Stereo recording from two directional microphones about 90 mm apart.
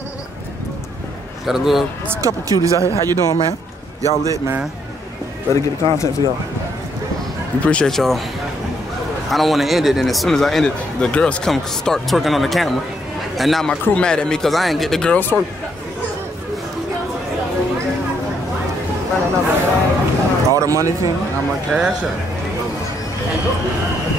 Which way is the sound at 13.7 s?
10° left (ahead or behind).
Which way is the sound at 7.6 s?
10° left (ahead or behind).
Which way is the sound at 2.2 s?
40° right (ahead or behind).